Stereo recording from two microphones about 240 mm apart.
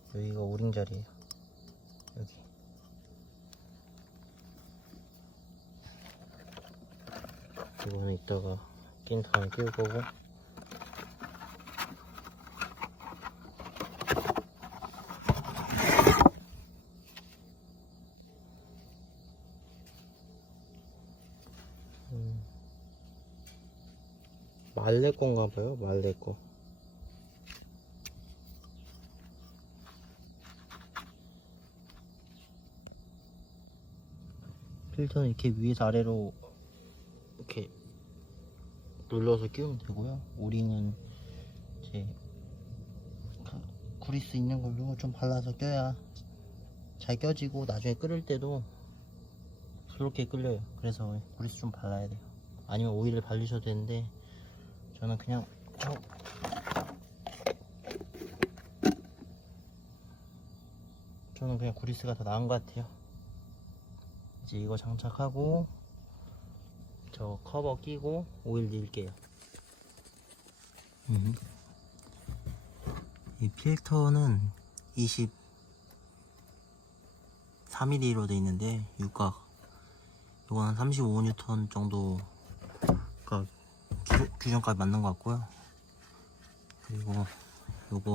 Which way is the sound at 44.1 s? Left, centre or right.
Centre.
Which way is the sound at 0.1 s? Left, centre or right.
Centre.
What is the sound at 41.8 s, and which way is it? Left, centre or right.
Music, centre.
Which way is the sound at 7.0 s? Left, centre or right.
Centre.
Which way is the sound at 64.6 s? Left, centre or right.
Centre.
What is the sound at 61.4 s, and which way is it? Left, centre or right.
A man's voice, centre.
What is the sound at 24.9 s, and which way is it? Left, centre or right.
Speech, centre.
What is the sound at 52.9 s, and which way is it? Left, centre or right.
Speech, centre.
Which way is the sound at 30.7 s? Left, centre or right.
Centre.